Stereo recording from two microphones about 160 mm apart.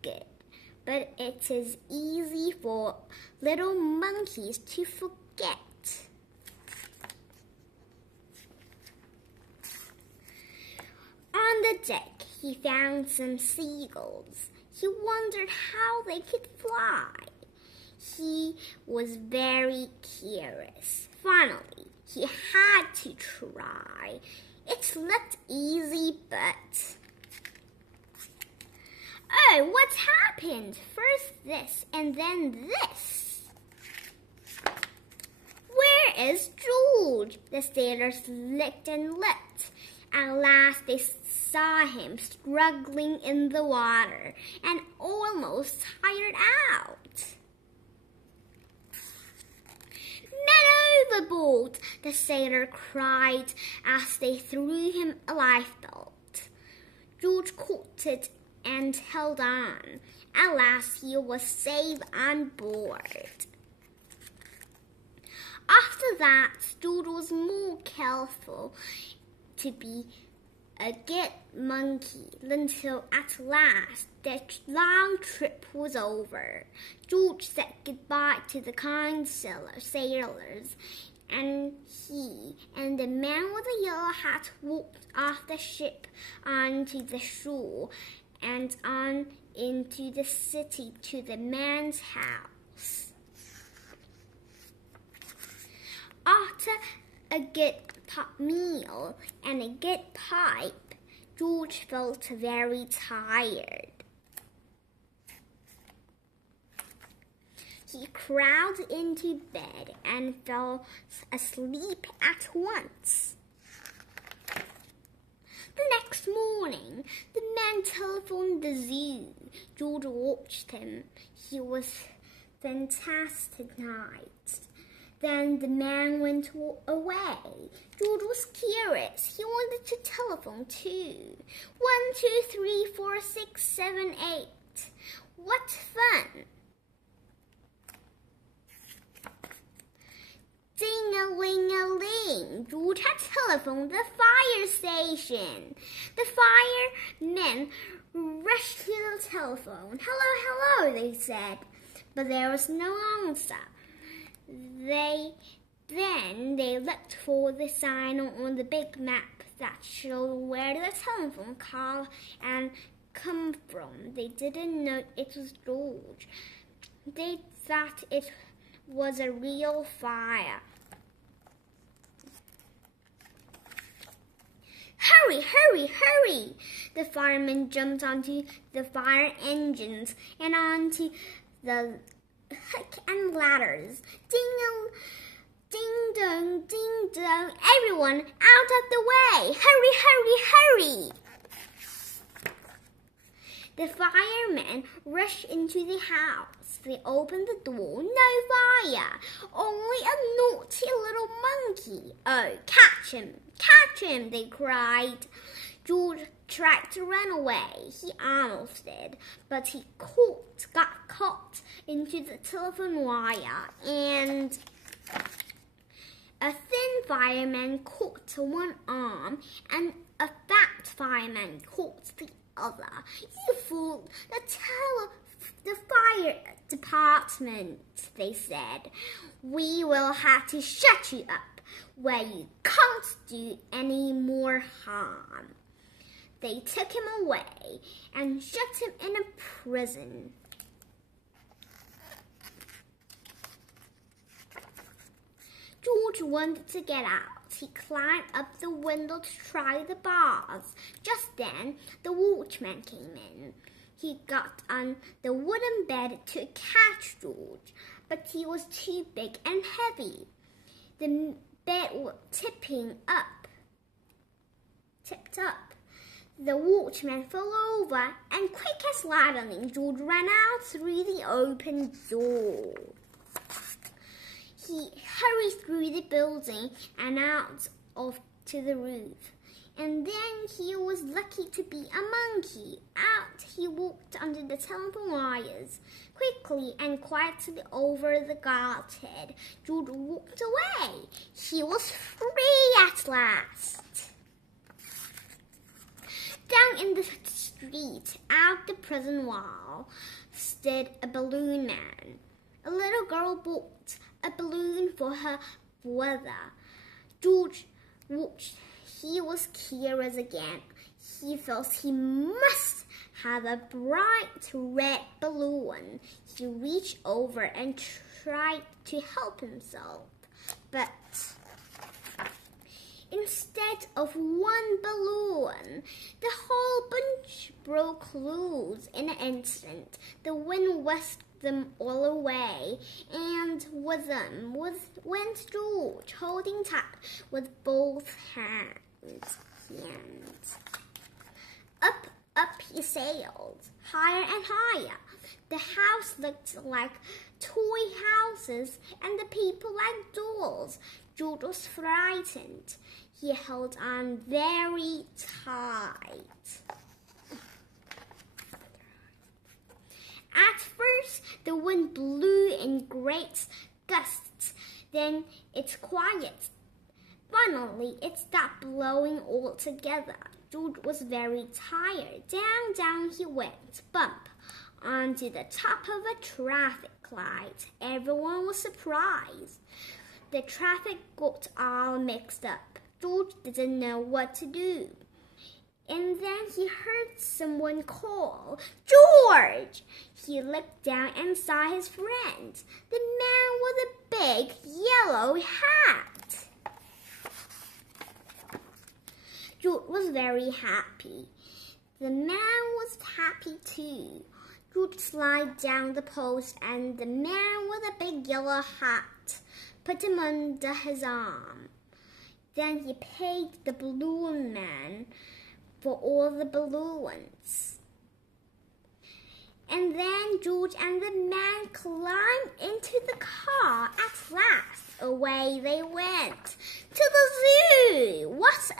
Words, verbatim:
it, but it is easy for little monkeys to forget. On the deck, he found some seagulls. He wondered how they could fly. He was very curious. Finally, he had to try. It looked easy, but... Oh, what's happened? First this, and then this. Where is George? The sailors looked and looked. At last, they saw him struggling in the water and almost tired out. Men overboard, the sailor cried as they threw him a lifebelt. George caught it and held on. At last, he was safe on board. After that, George was more careful to be a good monkey until at last the long trip was over. George said goodbye to the kind sailors, and he and the man with the yellow hat walked off the ship onto the shore and on into the city to the man's house. After a good meal and a good pipe, George felt very tired. He crawled into bed and fell asleep at once. The next morning, the man telephoned the zoo. George watched him. He was a fantastic night. Then the man went away. George was curious. He wanted to telephone too. One, two, three, four, six, seven, eight. What fun! Ding-a-ling-a-ling. George had telephoned the fire station. The firemen rushed to the telephone. Hello, hello, they said. But there was no answer. They then they looked for the sign on the big map that showed where the telephone call and come from. They didn't know it was George. They thought it was a real fire. Hurry, hurry, hurry! The firemen jumped onto the fire engines and onto the hook and ladders. Ding, ding, dong, ding, dong. Everyone out of the way. Hurry, hurry, hurry. The firemen rushed into the house. They opened the door. No fire. Only a naughty little monkey. Oh, catch him, catch him, they cried. George tried to run away. He almost did, but he caught, got caught into the telephone wire and A thin fireman caught one arm and a fat fireman caught the other. You fool! The tell the fire department, they said. We will have to shut you up where you can't do any more harm. They took him away and shut him in a prison. George wanted to get out. He climbed up the window to try the bars. Just then, the watchman came in. He got on the wooden bed to catch George, but he was too big and heavy. The bed was tipping up, tipped up. The watchman fell over, and quick as lightning, George ran out through the open door. He hurried through the building and out of to the roof. And then he was lucky to be a monkey. Out he walked under the telephone wires. Quickly and quietly over the guard's head, George walked away. He was free at last. Down in the street, out the prison wall, stood a balloon man. A little girl bought a balloon for her brother. George watched. He was curious again. He felt he must have a bright red balloon. He reached over and tried to help himself. But instead of one balloon, the whole bunch broke loose in an instant. The wind whisked them all away, and with them was, went George, holding tight with both hands. hands. Up, up he sailed, higher and higher. The house looked like toy houses and the people like dolls. George was frightened. He held on very tight. At first, the wind blew in great gusts. Then it's quiet. Finally, it stopped blowing altogether. George was very tired. Down, down he went, bump, onto the top of a traffic light. Everyone was surprised. The traffic got all mixed up. George didn't know what to do. And then he heard someone call, "George!" He looked down and saw his friend, the man with a big yellow hat. George was very happy. The man was happy too. George slid down the post and the man with a big yellow hat put him under his arm. Then he paid the balloon man for all the balloons. And then George and the man climbed into the car. At last, away they went to the zoo. What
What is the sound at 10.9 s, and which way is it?
A woman's voice, 30° left (ahead or behind).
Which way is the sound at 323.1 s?
30° left (ahead or behind).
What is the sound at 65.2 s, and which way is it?
A woman's voice, 30° left (ahead or behind).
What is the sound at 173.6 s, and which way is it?
Biting, 25° left (ahead or behind).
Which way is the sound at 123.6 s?
25° left (ahead or behind).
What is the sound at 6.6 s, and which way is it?
Scissors, 25° left (ahead or behind).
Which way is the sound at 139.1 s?
5° left (ahead or behind).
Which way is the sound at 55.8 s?
30° left (ahead or behind).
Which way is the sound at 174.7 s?
25° left (ahead or behind).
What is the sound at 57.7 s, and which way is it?
A woman's voice, 25° left (ahead or behind).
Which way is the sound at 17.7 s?
30° left (ahead or behind).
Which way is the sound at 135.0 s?
25° left (ahead or behind).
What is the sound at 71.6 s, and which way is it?
A woman's voice, 30° left (ahead or behind).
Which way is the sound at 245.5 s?
30° left (ahead or behind).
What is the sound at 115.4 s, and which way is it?
Speech, 30° left (ahead or behind).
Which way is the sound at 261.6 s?
25° left (ahead or behind).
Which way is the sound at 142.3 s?
25° left (ahead or behind).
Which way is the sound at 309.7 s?
25° left (ahead or behind).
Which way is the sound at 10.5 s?
30° left (ahead or behind).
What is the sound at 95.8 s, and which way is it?
A woman's voice, 30° left (ahead or behind).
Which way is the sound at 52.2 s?
30° left (ahead or behind).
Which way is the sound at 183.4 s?
25° left (ahead or behind).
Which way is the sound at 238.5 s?
20° left (ahead or behind).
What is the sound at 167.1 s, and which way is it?
A woman's voice, 30° left (ahead or behind).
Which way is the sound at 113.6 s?
Centre (ahead or behind).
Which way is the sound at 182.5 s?
25° left (ahead or behind).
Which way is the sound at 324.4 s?
25° left (ahead or behind).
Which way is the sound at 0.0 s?
30° left (ahead or behind).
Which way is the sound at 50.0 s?
35° left (ahead or behind).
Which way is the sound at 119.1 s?
30° left (ahead or behind).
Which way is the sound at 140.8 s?
30° left (ahead or behind).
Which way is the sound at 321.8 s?
10° left (ahead or behind).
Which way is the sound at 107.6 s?
25° left (ahead or behind).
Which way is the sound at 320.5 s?
20° left (ahead or behind).